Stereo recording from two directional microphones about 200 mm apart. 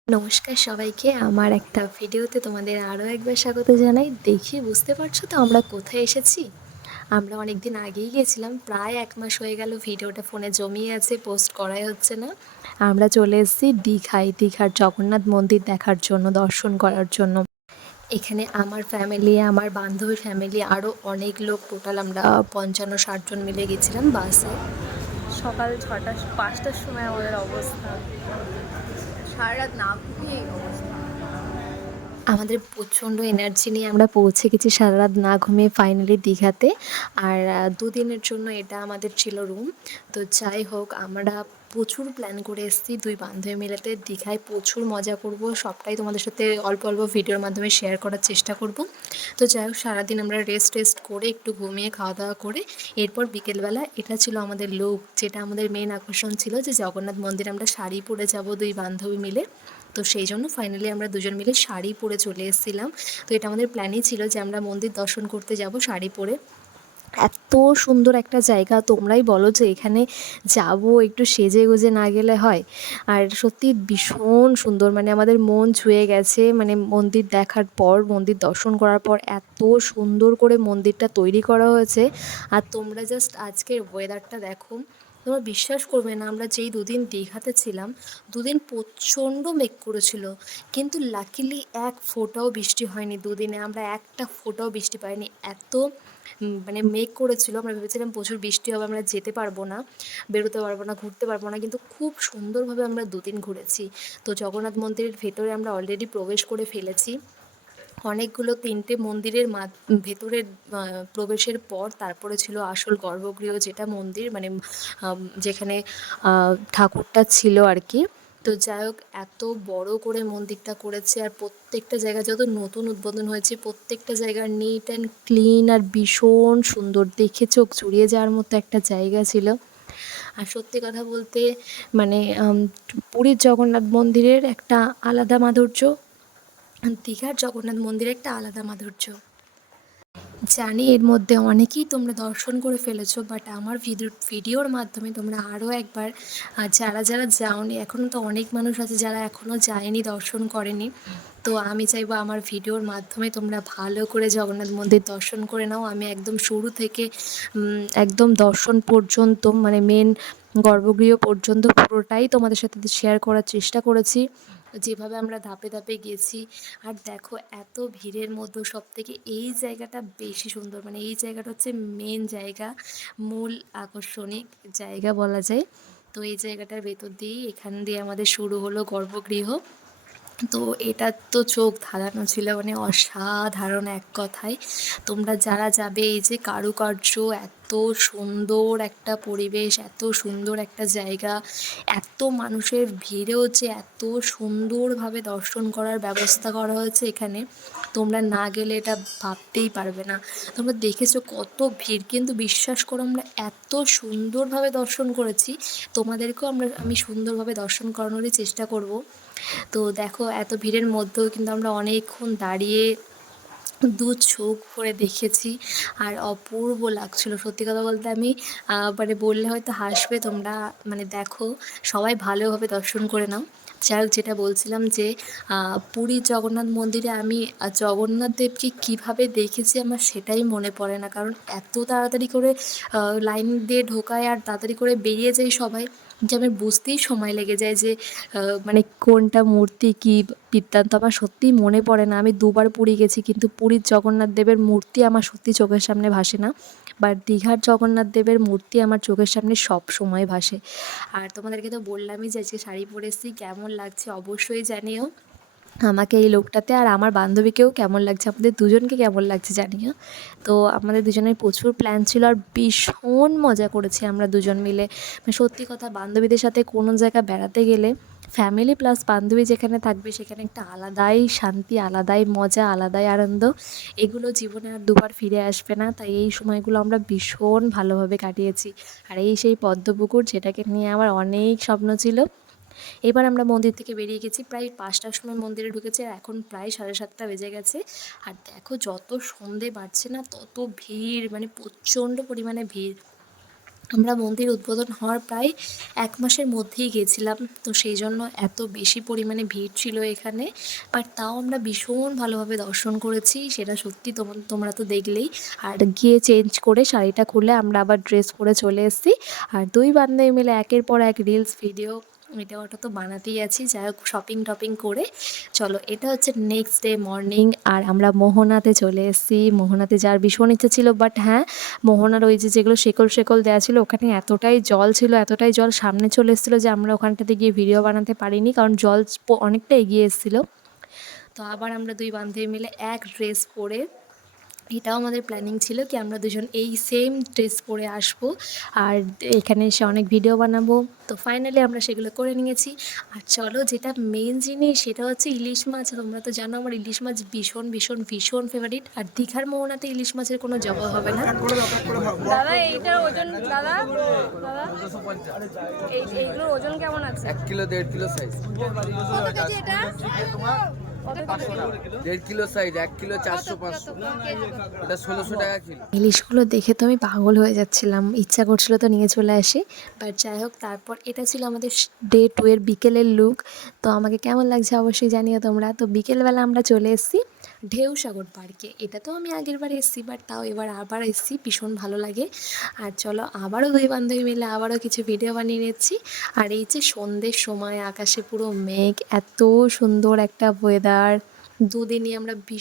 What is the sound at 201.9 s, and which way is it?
A woman's voice, 60° right (ahead or behind).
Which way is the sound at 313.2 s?
55° right (ahead or behind).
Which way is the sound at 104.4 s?
Centre (ahead or behind).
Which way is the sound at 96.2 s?
50° right (ahead or behind).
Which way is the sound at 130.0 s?
55° right (ahead or behind).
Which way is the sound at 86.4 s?
55° right (ahead or behind).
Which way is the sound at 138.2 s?
5° left (ahead or behind).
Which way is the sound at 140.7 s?
55° right (ahead or behind).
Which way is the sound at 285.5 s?
55° right (ahead or behind).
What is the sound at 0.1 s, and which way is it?
Speech, 55° right (ahead or behind).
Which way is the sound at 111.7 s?
Centre (ahead or behind).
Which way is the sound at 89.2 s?
Centre (ahead or behind).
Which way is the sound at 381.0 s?
55° right (ahead or behind).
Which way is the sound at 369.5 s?
50° right (ahead or behind).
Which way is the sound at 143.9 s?
55° right (ahead or behind).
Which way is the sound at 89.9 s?
55° right (ahead or behind).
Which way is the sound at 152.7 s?
Centre (ahead or behind).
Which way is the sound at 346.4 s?
55° right (ahead or behind).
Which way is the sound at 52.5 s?
55° right (ahead or behind).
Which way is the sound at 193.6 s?
55° right (ahead or behind).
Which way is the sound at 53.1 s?
Centre (ahead or behind).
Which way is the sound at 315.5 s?
55° right (ahead or behind).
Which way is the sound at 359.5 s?
10° right (ahead or behind).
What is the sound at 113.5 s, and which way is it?
Speech, 50° right (ahead or behind).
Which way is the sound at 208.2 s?
55° right (ahead or behind).